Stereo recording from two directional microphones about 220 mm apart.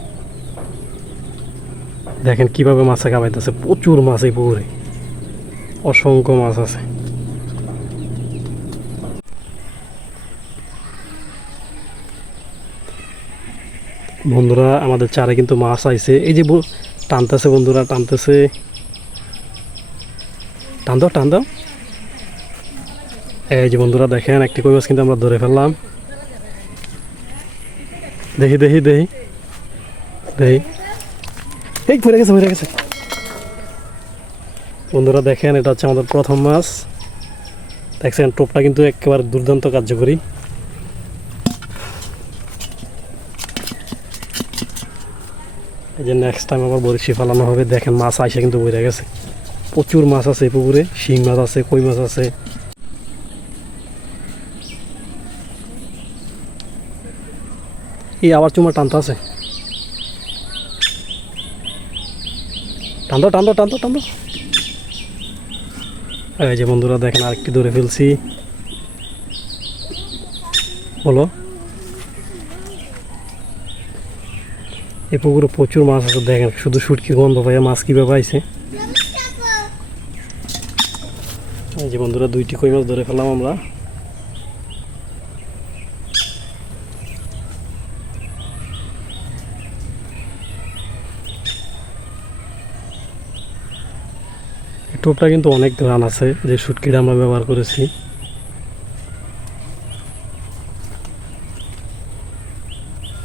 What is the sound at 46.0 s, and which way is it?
Speech, centre (ahead or behind).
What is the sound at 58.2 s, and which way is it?
Speech, centre (ahead or behind).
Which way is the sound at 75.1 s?
5° left (ahead or behind).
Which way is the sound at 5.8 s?
5° left (ahead or behind).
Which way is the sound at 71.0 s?
Centre (ahead or behind).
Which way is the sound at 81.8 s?
Centre (ahead or behind).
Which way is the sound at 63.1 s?
Centre (ahead or behind).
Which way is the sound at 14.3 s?
Centre (ahead or behind).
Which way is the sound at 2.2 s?
5° left (ahead or behind).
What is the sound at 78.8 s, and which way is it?
Children playing, 40° right (ahead or behind).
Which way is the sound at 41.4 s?
10° left (ahead or behind).